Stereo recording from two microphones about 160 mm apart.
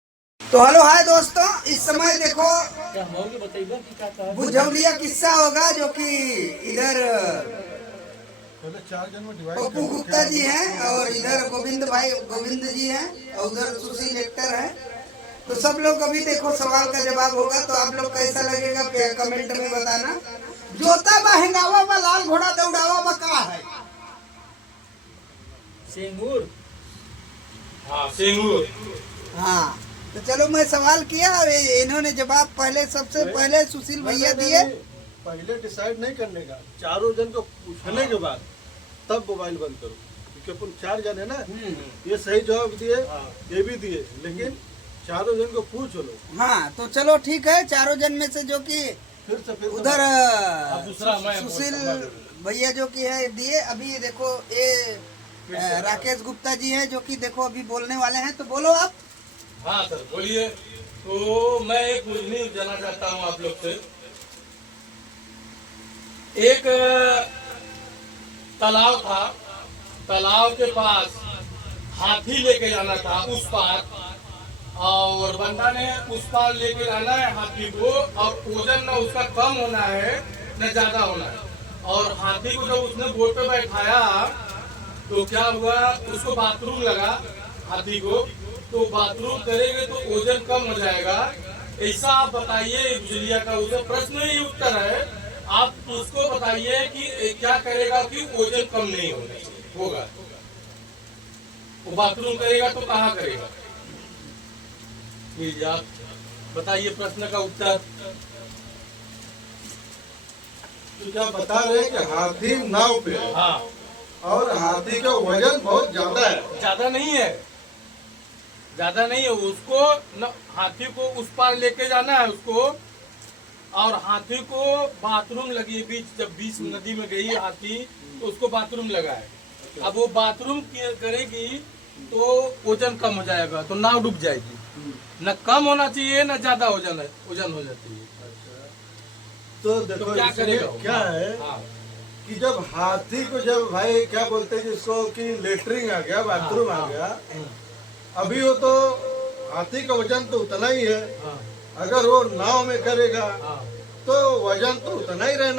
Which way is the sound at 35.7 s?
25° right (ahead or behind).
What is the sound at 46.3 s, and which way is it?
Speech, 25° right (ahead or behind).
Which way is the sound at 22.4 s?
20° right (ahead or behind).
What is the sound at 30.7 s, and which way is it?
Speech, 25° right (ahead or behind).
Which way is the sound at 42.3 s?
5° left (ahead or behind).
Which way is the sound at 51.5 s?
20° right (ahead or behind).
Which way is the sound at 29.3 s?
30° right (ahead or behind).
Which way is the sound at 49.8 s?
20° right (ahead or behind).